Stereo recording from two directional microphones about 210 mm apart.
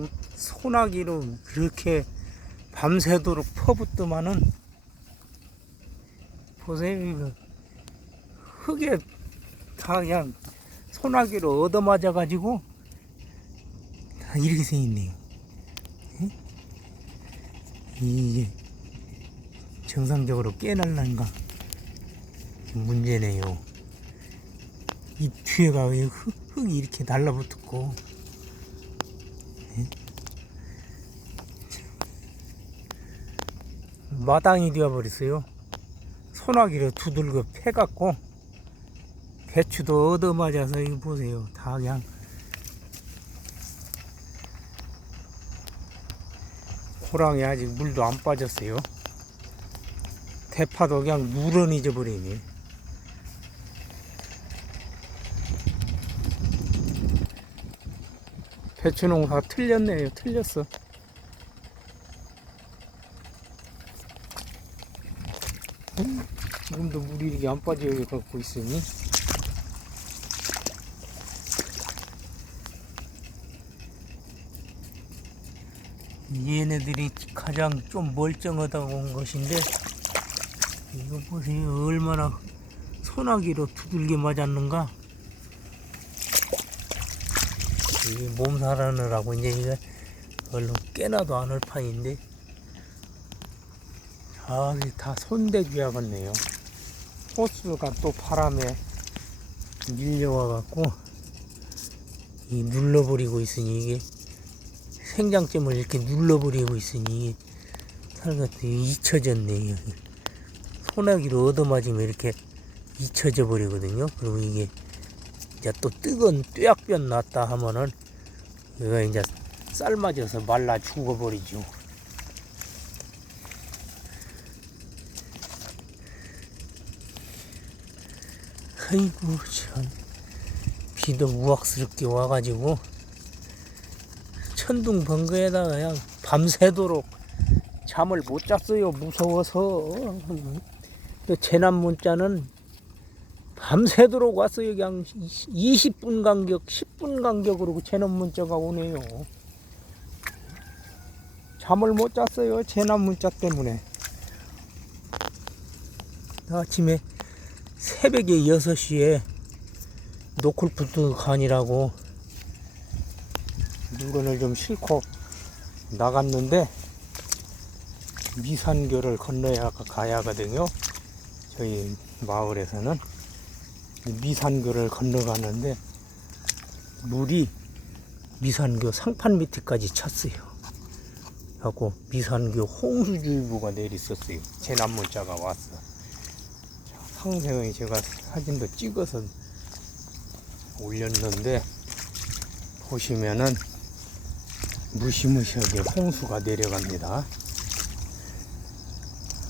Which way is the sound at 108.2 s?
5° right (ahead or behind).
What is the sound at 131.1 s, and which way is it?
Speech, 5° left (ahead or behind).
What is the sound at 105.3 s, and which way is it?
Speech, centre (ahead or behind).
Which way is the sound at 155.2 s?
25° right (ahead or behind).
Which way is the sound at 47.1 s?
10° right (ahead or behind).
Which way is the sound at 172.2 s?
15° left (ahead or behind).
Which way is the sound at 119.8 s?
5° left (ahead or behind).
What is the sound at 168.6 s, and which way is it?
Speech, 10° left (ahead or behind).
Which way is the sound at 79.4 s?
30° right (ahead or behind).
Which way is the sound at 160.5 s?
10° left (ahead or behind).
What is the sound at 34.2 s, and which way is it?
Speech, 10° right (ahead or behind).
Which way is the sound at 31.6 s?
15° right (ahead or behind).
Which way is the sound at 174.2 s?
15° left (ahead or behind).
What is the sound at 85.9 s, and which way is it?
Slosh, 40° right (ahead or behind).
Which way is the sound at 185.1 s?
Centre (ahead or behind).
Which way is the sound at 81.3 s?
5° right (ahead or behind).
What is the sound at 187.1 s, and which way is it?
Speech, centre (ahead or behind).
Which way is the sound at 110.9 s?
5° right (ahead or behind).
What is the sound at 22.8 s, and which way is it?
Speech, 5° right (ahead or behind).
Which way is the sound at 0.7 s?
5° right (ahead or behind).